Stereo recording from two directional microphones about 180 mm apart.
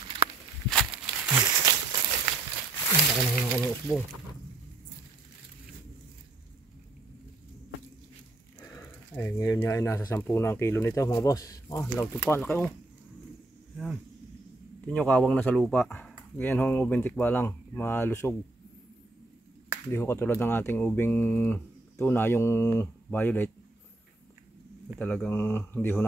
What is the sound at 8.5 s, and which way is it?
Speech, 15° left (ahead or behind).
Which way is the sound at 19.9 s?
15° left (ahead or behind).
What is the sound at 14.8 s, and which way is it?
Speech, 10° left (ahead or behind).